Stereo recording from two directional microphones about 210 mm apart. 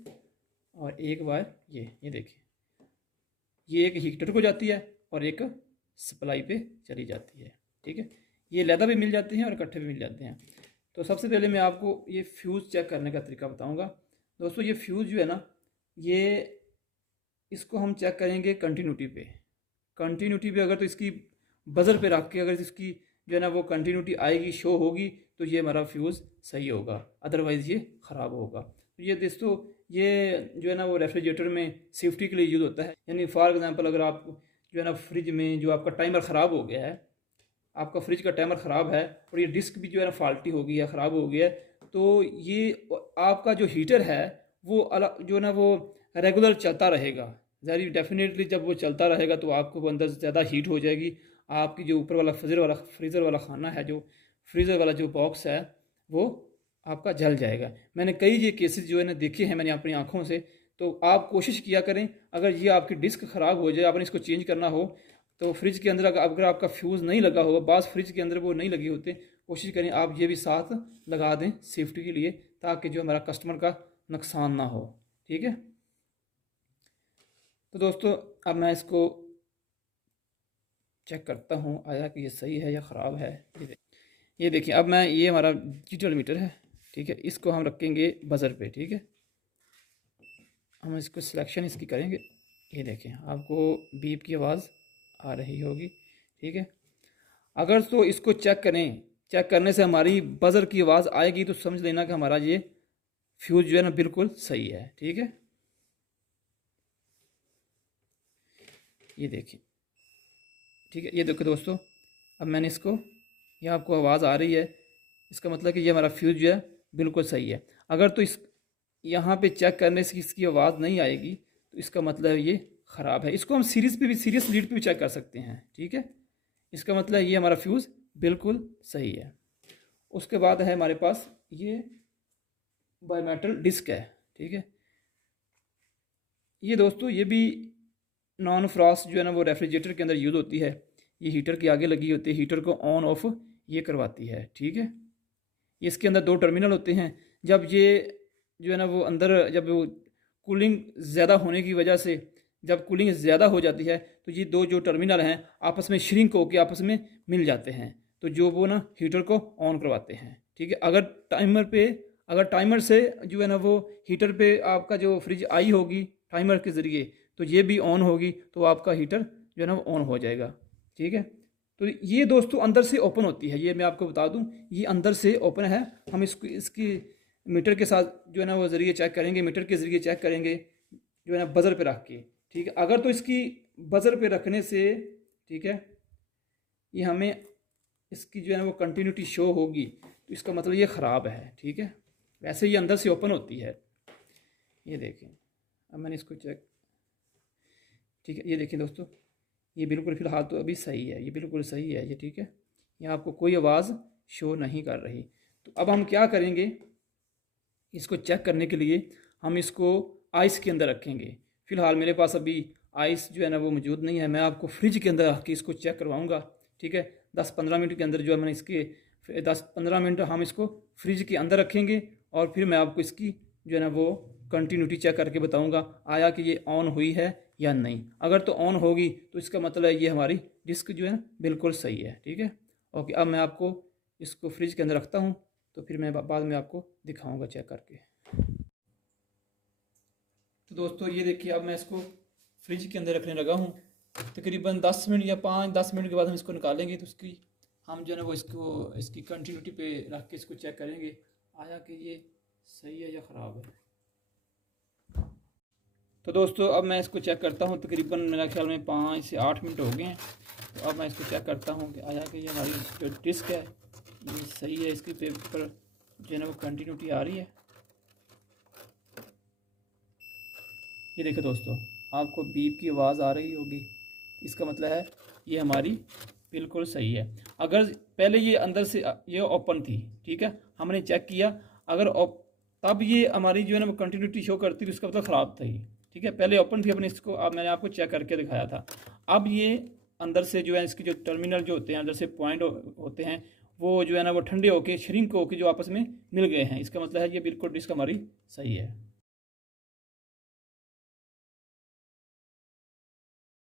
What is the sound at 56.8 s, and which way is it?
A man's voice, 55° left (ahead or behind).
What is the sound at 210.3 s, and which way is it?
Speech, 55° left (ahead or behind).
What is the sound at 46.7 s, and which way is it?
Speech, 50° left (ahead or behind).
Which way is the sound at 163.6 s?
50° left (ahead or behind).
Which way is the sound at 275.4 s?
30° right (ahead or behind).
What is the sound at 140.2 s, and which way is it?
A man's voice, 55° left (ahead or behind).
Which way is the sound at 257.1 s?
30° right (ahead or behind).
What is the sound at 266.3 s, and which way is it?
Speech, 35° right (ahead or behind).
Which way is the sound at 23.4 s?
50° left (ahead or behind).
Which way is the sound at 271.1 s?
30° right (ahead or behind).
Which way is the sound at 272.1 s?
20° right (ahead or behind).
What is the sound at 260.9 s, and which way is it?
Speech, 35° right (ahead or behind).